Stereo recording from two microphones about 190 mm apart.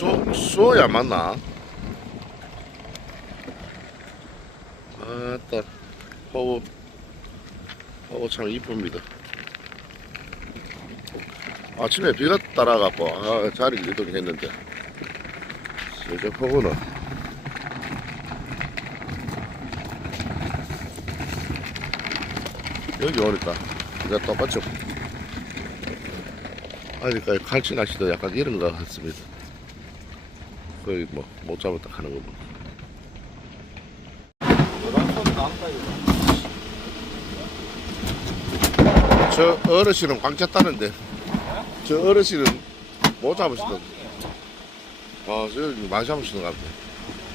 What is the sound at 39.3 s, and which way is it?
Speech, 10° right (ahead or behind).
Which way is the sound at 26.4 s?
60° right (ahead or behind).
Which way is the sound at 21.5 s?
40° right (ahead or behind).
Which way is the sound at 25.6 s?
70° right (ahead or behind).